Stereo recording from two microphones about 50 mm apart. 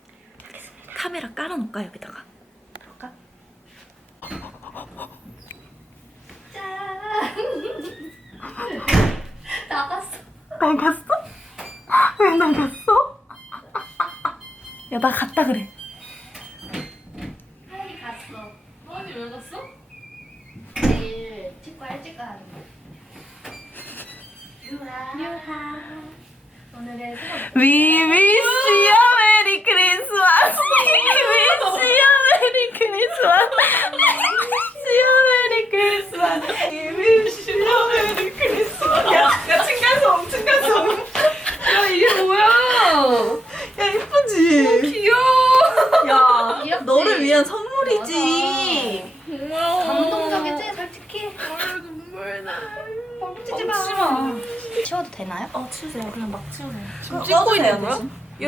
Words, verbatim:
카메라 깔아놓을까 여기다가? 볼까? 짠! 나갔어. 나갔어? 왜 나갔어? 야, 나 갔다 그래. 하연이 갔어. 하연이 왜 갔어? 내일 치과 일찍 가야 돼. 유하. 유하. 오늘의 We wish you a Merry Christmas. We wish you a Merry Christmas. We wish you a Merry Christmas. We wish you a Merry Christmas. 야, 야 층간소음, 층간소음. 야 이게 뭐야? 야 예쁘지? 어, 귀여워. 야 귀엽지? 너를 위한 선물이지. 고마워. 감동적이지 솔직히. 아 눈물 나. 멈추지 마. 치워도 되나요? 어 치우세요. 그냥 막 치우세요. 지금 찍고 있는 거야?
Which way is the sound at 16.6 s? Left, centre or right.
Centre.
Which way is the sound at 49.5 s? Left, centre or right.
Centre.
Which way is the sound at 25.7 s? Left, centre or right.
Centre.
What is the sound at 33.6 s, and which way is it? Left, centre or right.
Snicker, left.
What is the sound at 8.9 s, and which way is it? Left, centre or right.
Door, centre.